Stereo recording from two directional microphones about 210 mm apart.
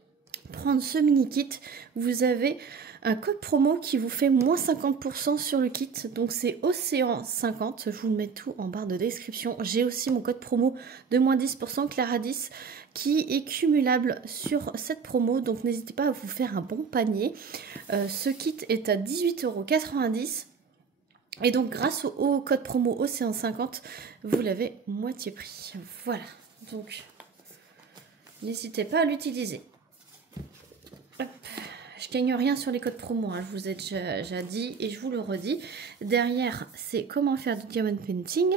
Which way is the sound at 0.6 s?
45° right (ahead or behind).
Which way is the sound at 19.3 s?
50° right (ahead or behind).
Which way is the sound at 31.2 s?
55° right (ahead or behind).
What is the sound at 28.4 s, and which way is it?
Speech, 50° right (ahead or behind).